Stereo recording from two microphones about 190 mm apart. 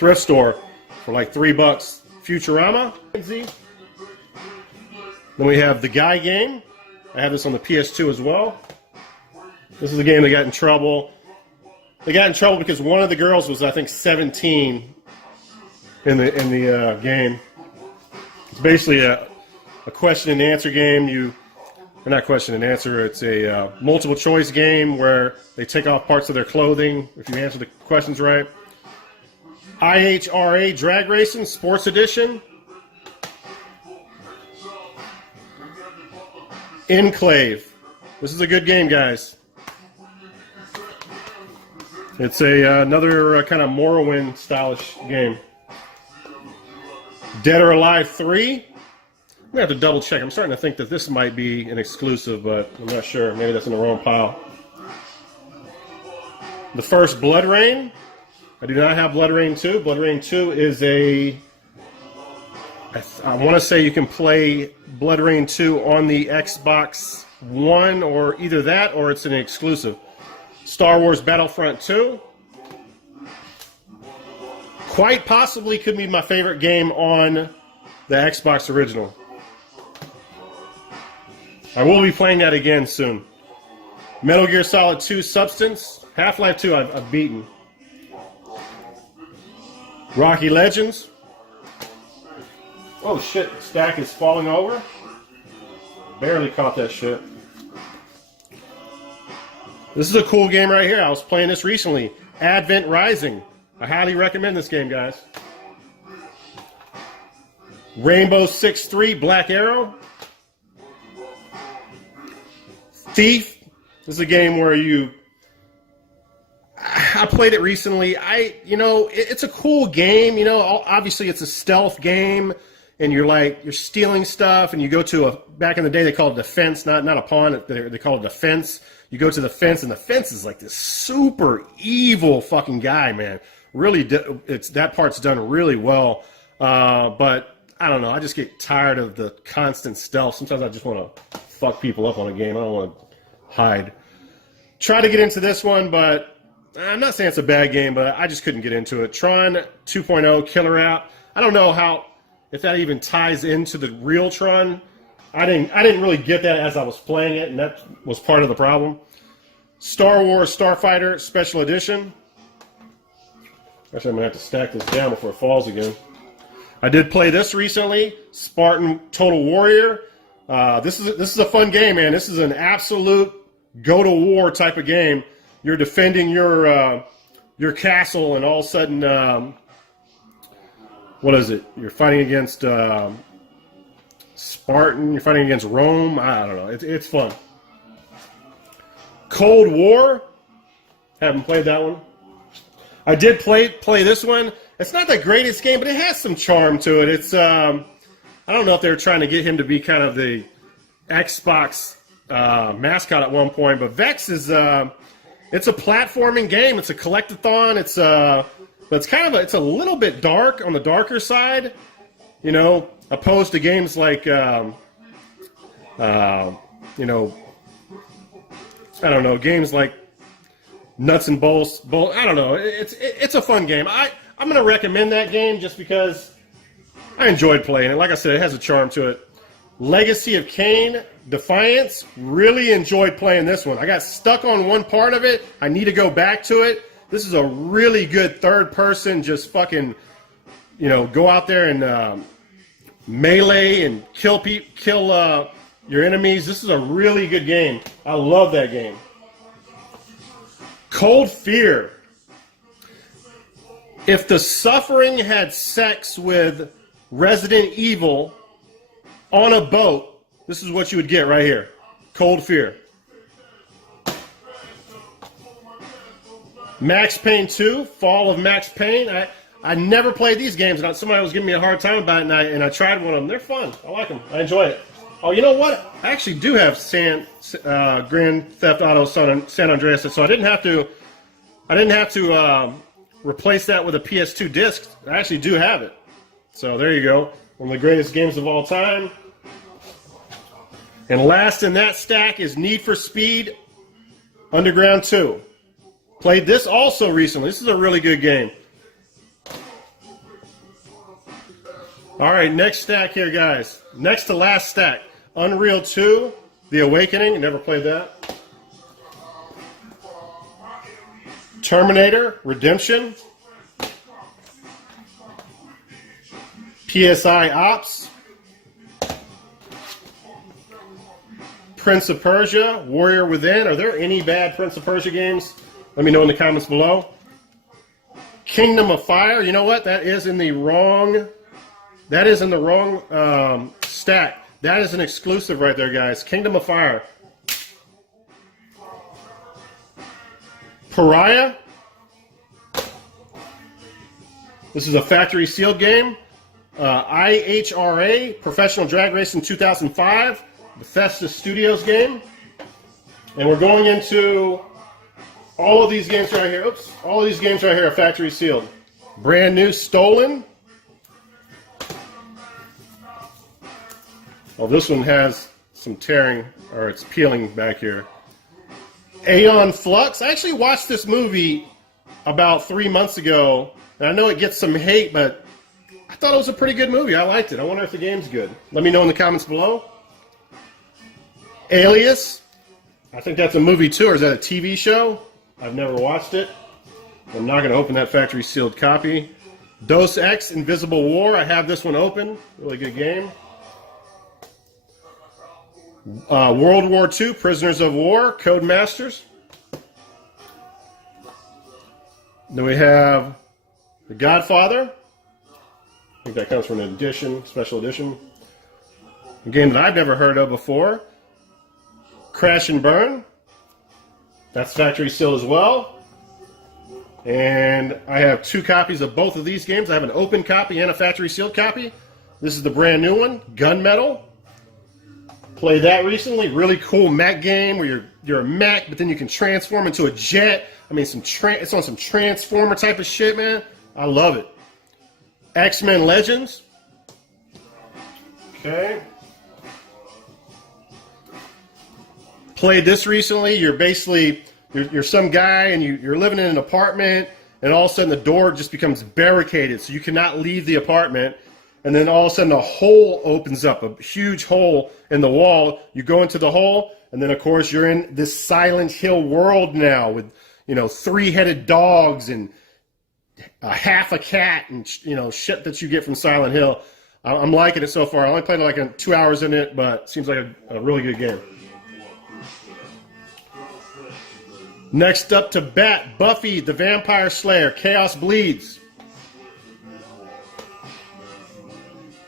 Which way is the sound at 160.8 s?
50° left (ahead or behind).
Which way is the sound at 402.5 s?
60° left (ahead or behind).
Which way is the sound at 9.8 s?
45° left (ahead or behind).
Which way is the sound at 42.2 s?
60° left (ahead or behind).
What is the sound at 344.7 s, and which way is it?
Speech, 50° left (ahead or behind).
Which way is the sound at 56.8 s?
50° left (ahead or behind).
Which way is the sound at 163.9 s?
50° left (ahead or behind).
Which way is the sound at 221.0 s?
60° left (ahead or behind).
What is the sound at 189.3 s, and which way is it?
A man's voice, 55° left (ahead or behind).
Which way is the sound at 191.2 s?
50° left (ahead or behind).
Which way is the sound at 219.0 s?
60° left (ahead or behind).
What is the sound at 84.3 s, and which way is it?
A man's voice, 50° left (ahead or behind).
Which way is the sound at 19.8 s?
50° left (ahead or behind).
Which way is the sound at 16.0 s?
60° left (ahead or behind).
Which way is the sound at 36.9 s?
50° left (ahead or behind).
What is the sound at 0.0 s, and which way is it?
Speech, 50° left (ahead or behind).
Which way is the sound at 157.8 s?
45° left (ahead or behind).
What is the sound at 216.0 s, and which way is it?
Speech, 55° left (ahead or behind).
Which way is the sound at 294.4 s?
45° left (ahead or behind).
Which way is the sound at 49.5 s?
60° left (ahead or behind).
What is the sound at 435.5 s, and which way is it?
A man's voice, 50° left (ahead or behind).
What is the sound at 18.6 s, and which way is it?
Speech, 55° left (ahead or behind).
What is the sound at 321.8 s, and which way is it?
Speech, 50° left (ahead or behind).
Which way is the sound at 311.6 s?
40° left (ahead or behind).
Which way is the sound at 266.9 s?
50° left (ahead or behind).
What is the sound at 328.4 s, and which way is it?
Speech, 45° left (ahead or behind).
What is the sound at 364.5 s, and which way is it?
Speech, 55° left (ahead or behind).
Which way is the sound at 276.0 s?
60° left (ahead or behind).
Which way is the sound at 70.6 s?
50° left (ahead or behind).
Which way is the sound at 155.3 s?
50° left (ahead or behind).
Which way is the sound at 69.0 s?
60° left (ahead or behind).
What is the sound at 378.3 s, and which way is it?
Speech, 45° left (ahead or behind).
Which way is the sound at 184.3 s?
55° left (ahead or behind).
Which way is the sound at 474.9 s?
55° left (ahead or behind).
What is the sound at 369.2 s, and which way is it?
Speech, 45° left (ahead or behind).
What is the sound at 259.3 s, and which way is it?
Speech, 55° left (ahead or behind).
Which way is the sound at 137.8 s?
60° left (ahead or behind).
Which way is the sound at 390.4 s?
55° left (ahead or behind).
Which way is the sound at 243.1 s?
60° left (ahead or behind).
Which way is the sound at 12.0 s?
45° left (ahead or behind).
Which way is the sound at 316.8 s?
45° left (ahead or behind).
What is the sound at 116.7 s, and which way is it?
Speech, 55° left (ahead or behind).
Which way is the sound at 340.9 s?
45° left (ahead or behind).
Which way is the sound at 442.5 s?
60° left (ahead or behind).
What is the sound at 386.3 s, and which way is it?
Speech, 45° left (ahead or behind).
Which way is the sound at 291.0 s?
50° left (ahead or behind).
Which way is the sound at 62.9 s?
60° left (ahead or behind).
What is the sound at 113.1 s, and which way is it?
Speech, 50° left (ahead or behind).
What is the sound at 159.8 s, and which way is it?
A man's voice, 50° left (ahead or behind).